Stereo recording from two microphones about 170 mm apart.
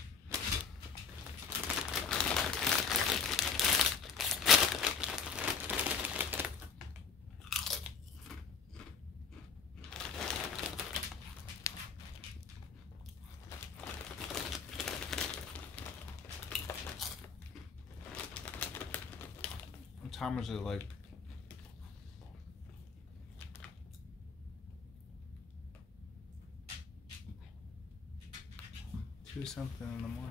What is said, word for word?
What time is it? Like two something in the morning.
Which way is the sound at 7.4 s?
Centre (ahead or behind).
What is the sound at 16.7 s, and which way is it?
Dishes, 15° left (ahead or behind).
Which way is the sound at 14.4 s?
Centre (ahead or behind).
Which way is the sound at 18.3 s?
10° left (ahead or behind).